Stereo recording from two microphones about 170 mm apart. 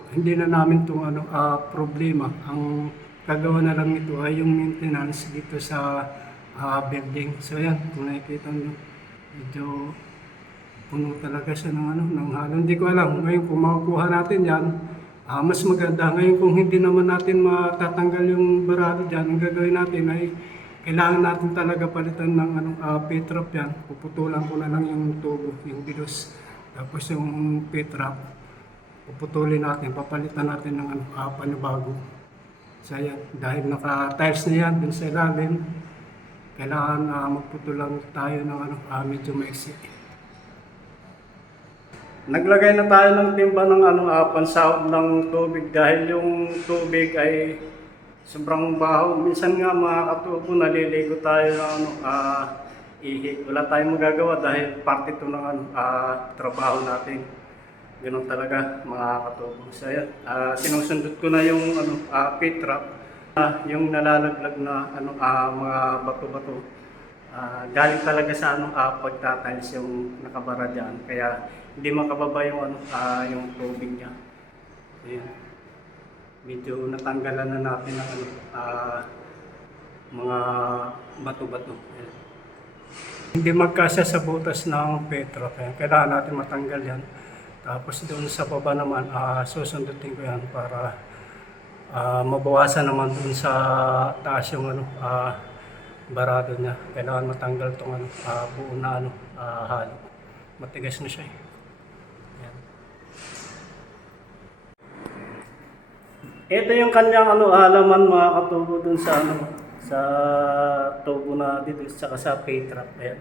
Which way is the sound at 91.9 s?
5° right (ahead or behind).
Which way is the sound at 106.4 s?
15° right (ahead or behind).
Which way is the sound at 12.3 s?
Centre (ahead or behind).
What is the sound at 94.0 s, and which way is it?
A man's voice, 10° right (ahead or behind).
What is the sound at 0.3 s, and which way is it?
A man's voice, 5° right (ahead or behind).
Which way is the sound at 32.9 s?
5° left (ahead or behind).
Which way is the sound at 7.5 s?
5° right (ahead or behind).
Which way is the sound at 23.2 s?
5° right (ahead or behind).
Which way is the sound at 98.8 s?
5° right (ahead or behind).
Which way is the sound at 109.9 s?
5° right (ahead or behind).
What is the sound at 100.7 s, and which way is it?
A man's voice, 5° right (ahead or behind).